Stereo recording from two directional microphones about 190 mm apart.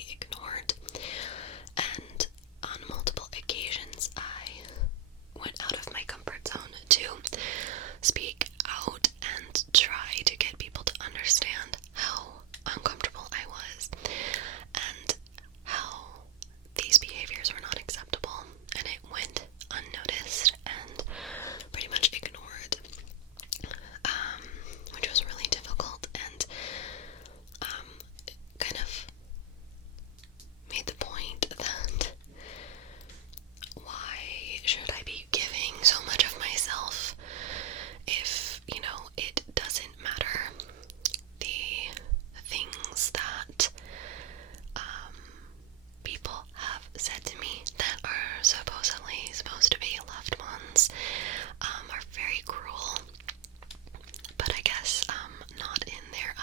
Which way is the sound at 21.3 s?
15° left (ahead or behind).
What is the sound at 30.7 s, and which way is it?
Whispering, 35° left (ahead or behind).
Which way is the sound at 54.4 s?
35° right (ahead or behind).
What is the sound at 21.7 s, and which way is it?
Whispering, 30° left (ahead or behind).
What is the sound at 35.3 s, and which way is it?
Whispering, 25° right (ahead or behind).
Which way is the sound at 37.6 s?
35° right (ahead or behind).